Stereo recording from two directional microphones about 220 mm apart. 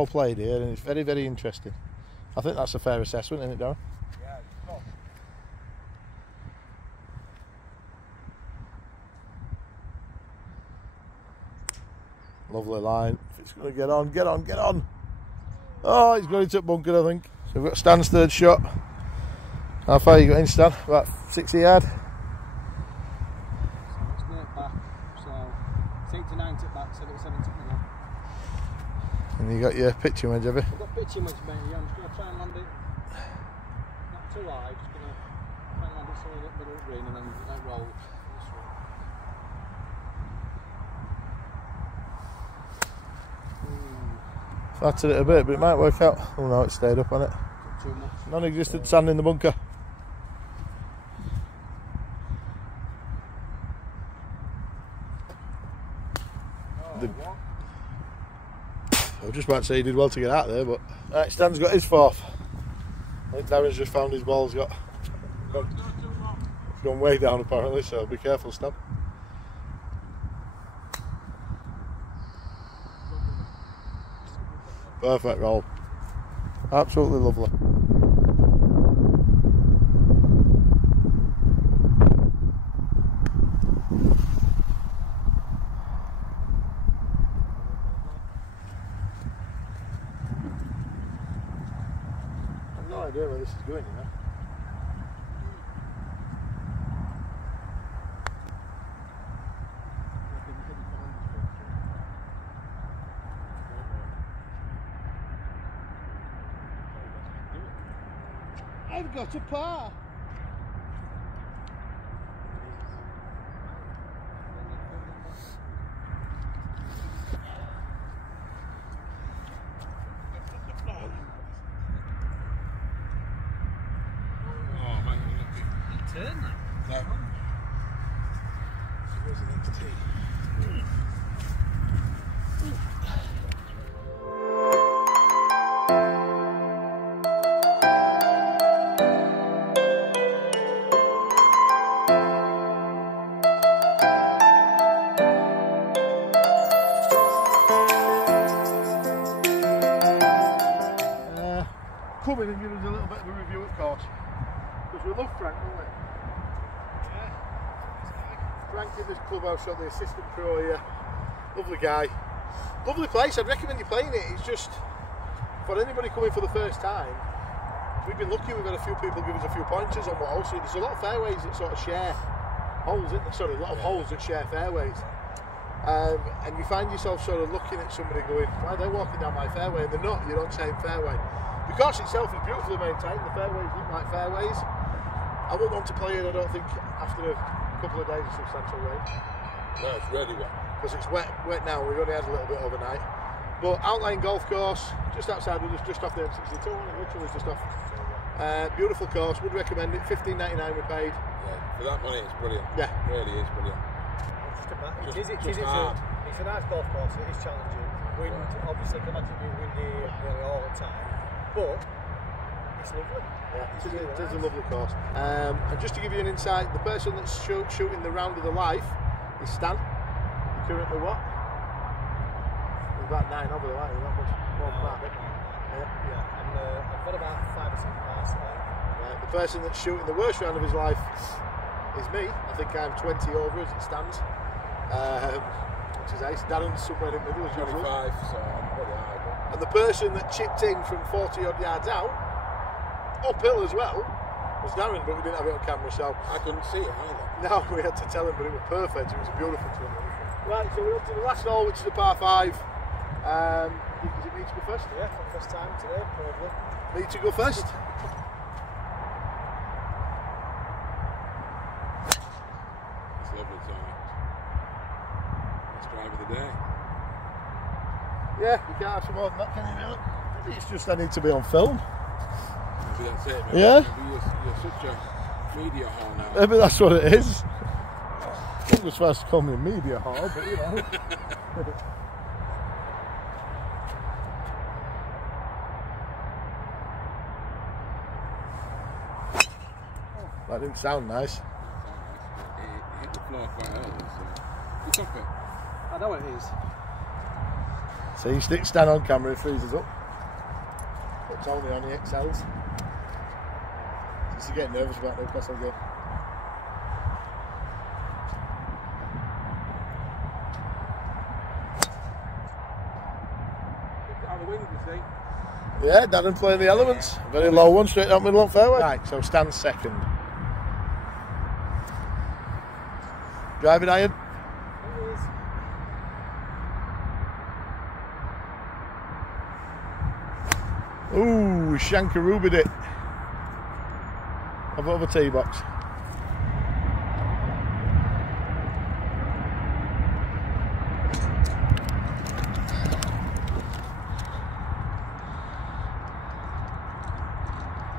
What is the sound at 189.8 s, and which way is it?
Speech, 20° right (ahead or behind).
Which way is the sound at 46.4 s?
15° right (ahead or behind).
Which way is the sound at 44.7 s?
Centre (ahead or behind).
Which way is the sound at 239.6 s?
Centre (ahead or behind).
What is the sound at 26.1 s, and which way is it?
Speech, 20° right (ahead or behind).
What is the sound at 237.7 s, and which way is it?
Speech, 20° right (ahead or behind).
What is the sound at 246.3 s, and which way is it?
Speech, 20° right (ahead or behind).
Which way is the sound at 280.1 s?
45° right (ahead or behind).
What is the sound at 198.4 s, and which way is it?
Speech, centre (ahead or behind).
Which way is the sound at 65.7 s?
20° left (ahead or behind).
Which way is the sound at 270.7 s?
10° left (ahead or behind).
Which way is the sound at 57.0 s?
5° left (ahead or behind).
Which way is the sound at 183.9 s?
5° left (ahead or behind).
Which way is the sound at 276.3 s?
10° right (ahead or behind).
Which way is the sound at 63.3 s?
5° right (ahead or behind).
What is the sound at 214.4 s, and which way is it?
Speech, 5° left (ahead or behind).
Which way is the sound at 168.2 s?
Centre (ahead or behind).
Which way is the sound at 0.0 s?
Centre (ahead or behind).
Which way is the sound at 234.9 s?
Centre (ahead or behind).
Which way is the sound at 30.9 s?
20° right (ahead or behind).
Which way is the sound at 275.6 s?
40° right (ahead or behind).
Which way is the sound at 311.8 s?
Centre (ahead or behind).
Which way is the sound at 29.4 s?
Centre (ahead or behind).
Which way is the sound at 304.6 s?
40° right (ahead or behind).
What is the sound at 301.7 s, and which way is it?
Speech, 35° right (ahead or behind).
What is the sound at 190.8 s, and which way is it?
Speech, centre (ahead or behind).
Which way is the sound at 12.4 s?
5° right (ahead or behind).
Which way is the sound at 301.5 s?
30° right (ahead or behind).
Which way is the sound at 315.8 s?
20° right (ahead or behind).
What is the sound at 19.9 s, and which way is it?
Speech, 5° right (ahead or behind).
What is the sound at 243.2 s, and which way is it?
Speech, centre (ahead or behind).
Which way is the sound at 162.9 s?
Centre (ahead or behind).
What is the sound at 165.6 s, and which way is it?
Speech, 5° left (ahead or behind).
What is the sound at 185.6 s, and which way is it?
Speech, 5° left (ahead or behind).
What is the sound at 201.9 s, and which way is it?
Speech, 20° right (ahead or behind).